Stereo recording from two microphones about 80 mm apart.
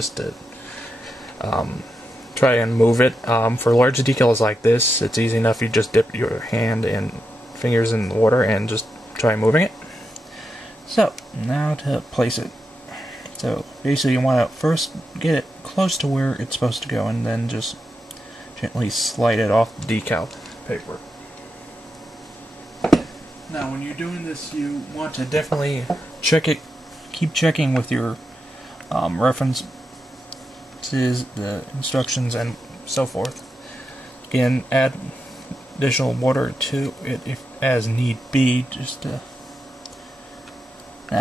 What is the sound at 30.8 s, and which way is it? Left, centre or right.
Speech, centre.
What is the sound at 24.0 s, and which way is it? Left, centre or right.
Speech, centre.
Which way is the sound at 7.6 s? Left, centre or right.
Left.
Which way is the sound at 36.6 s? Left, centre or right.
Centre.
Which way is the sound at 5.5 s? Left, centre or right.
Centre.